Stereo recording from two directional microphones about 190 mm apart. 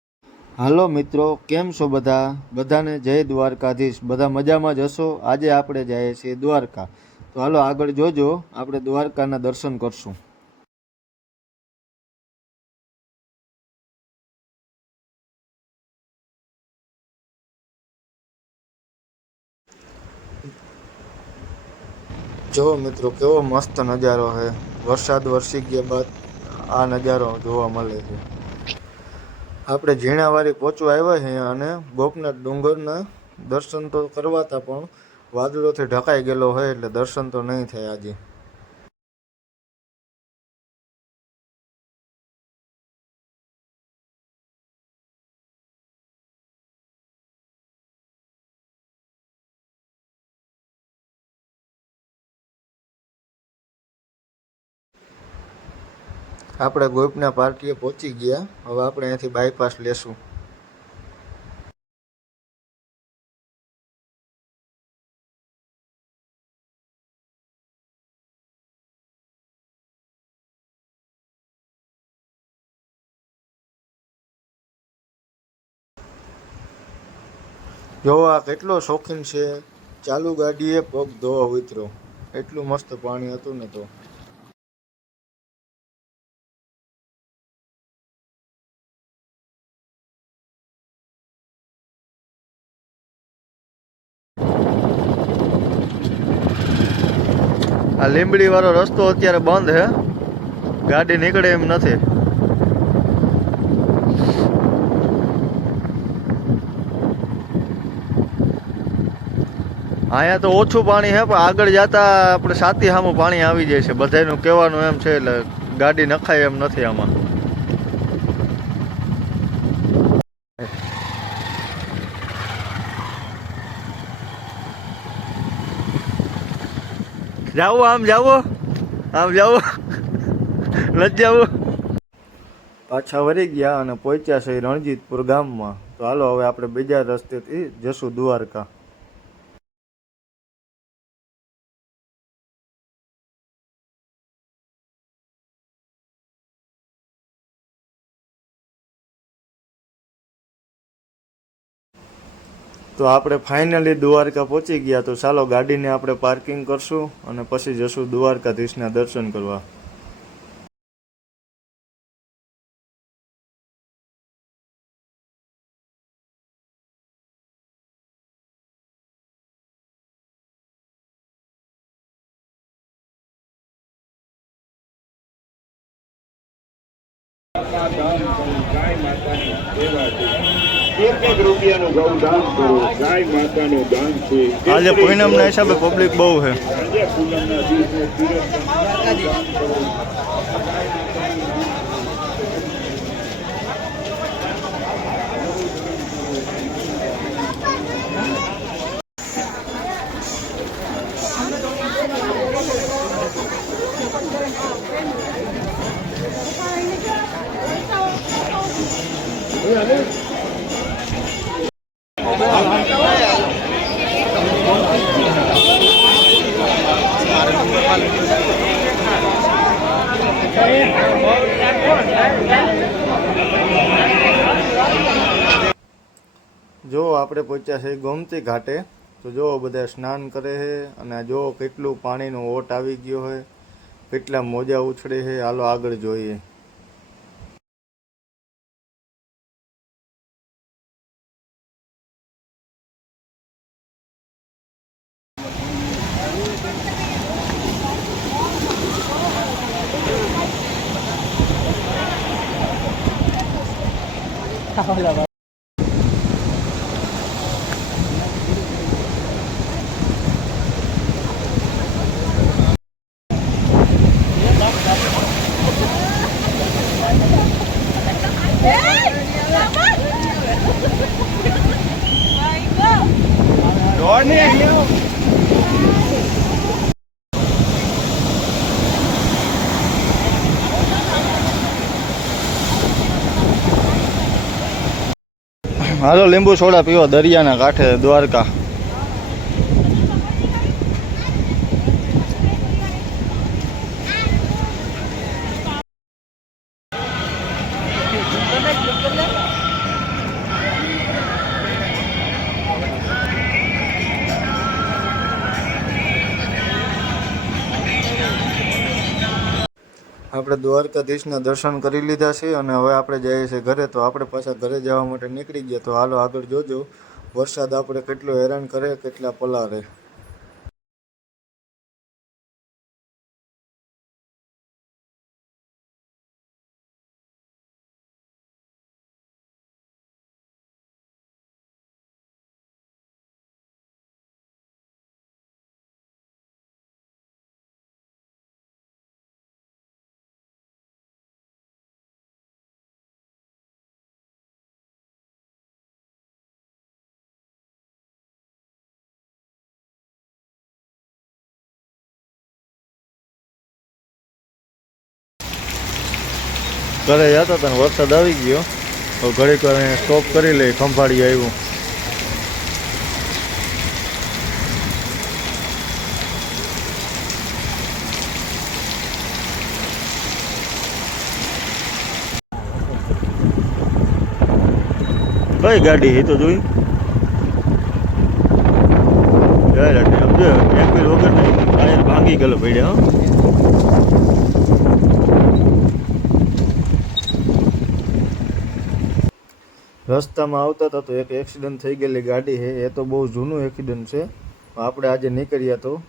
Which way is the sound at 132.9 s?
10° right (ahead or behind).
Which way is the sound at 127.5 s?
5° right (ahead or behind).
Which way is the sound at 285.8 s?
10° right (ahead or behind).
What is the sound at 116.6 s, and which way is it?
Speech, centre (ahead or behind).